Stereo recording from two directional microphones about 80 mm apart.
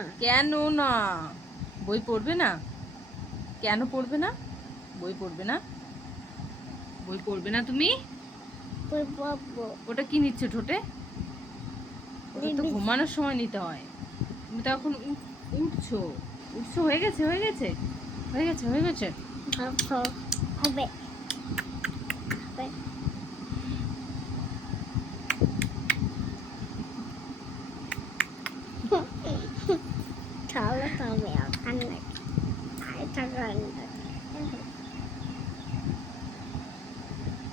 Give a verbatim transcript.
কেন না? বই পড়বে না? কেন পড়বে না? বই পড়বে না? বই পড়বে না তুমি? ওটা কি নিচ্ছে ঠোঁটে? ওটা তো ঘুমানোর সময় নিতে হয়। তুমি তো এখন উঠছো উঠছো হয়ে গেছে হয়ে গেছে হয়ে গেছে হয়ে গেছে হবে।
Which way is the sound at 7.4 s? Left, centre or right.
Centre.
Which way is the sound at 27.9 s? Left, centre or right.
Centre.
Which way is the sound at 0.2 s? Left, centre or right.
Centre.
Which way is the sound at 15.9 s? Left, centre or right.
Left.